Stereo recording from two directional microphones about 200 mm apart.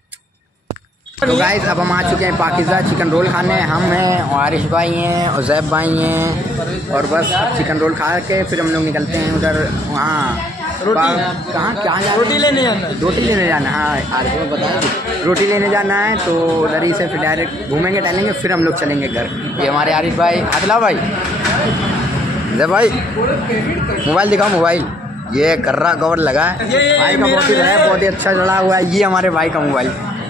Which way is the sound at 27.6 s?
15° right (ahead or behind).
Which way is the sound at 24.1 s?
5° right (ahead or behind).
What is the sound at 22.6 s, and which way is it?
Speech, 5° right (ahead or behind).